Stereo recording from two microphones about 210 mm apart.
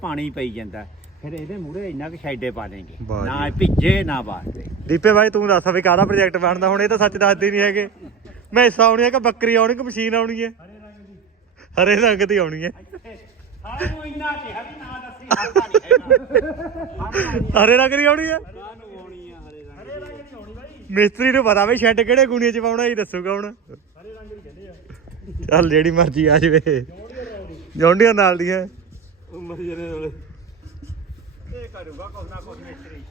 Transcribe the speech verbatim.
ਪਾਣੀ ਪਈ ਜਾਂਦਾ ਫਿਰ ਇਹਦੇ ਮੂਹਰੇ ਇੰਨਾ ਕੁ ਸ਼ੈਡੇ ਪਾ ਦੇਂਗੇ ਨਾ ਭਿੱਜੇ ਨਾ ਵਾਸਤੇ। ਦੀਪੇ ਬਾਈ ਤੂੰ ਦੱਸ ਵੀ ਕਾਹਦਾ ਪ੍ਰੋਜੈਕਟ ਬਣਦਾ ਹੁਣ? ਇਹ ਤਾਂ ਸੱਚ ਦੱਸਦੇ ਨਹੀਂ ਹੈਗੇ। ਮੈਸਾਂ ਆਉਣੀ ਹੈ ਕਿ ਬੱਕਰੀ ਆਉਣੀ ਕਿ ਮਸ਼ੀਨ ਆਉਣੀ ਹੈ? ਹਰੇ ਰੰਗ ਦੀ ਆਉਣੀ ਹੈ। ਹਰੇ ਰੰਗ ਦੀ ਆਉਣੀ ਹੈ। ਮਿਸਤਰੀ ਨੂੰ ਪਤਾ ਬਈ ਸ਼ੈੱਡ ਕਿਹੜੇ ਗੁਣੀਏ ਚ ਪਾਉਣਾ ਇਹ ਦੱਸੂਗਾ ਹੁਣ। ਚੱਲ ਜਿਹੜੀ ਮਰਜੀ ਆ ਜਾਵੇ ਜੌਂਡੀਆਂ ਨਾਲ ਦੀਆਂ ਇਹ ਕਰੂਗਾ ਕੁਛ ਨਾ ਕੁਛ ਮਿਸਤਰੀ।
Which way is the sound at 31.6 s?
15° right (ahead or behind).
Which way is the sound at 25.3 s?
5° left (ahead or behind).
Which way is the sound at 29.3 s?
10° left (ahead or behind).